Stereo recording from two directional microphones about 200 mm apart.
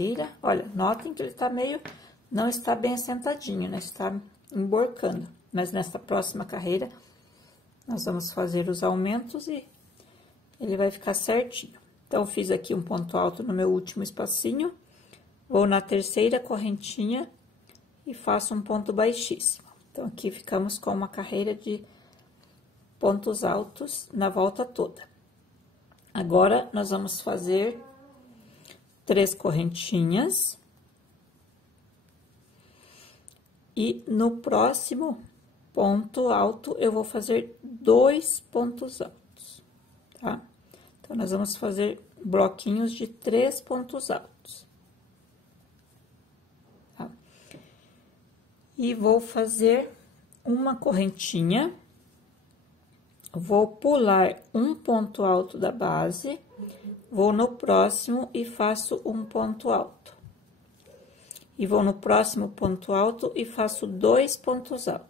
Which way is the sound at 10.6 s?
25° left (ahead or behind).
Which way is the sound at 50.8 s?
50° left (ahead or behind).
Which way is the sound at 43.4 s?
25° left (ahead or behind).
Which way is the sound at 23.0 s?
25° left (ahead or behind).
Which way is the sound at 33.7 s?
25° left (ahead or behind).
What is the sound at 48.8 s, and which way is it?
Speech, 55° left (ahead or behind).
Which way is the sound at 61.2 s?
30° left (ahead or behind).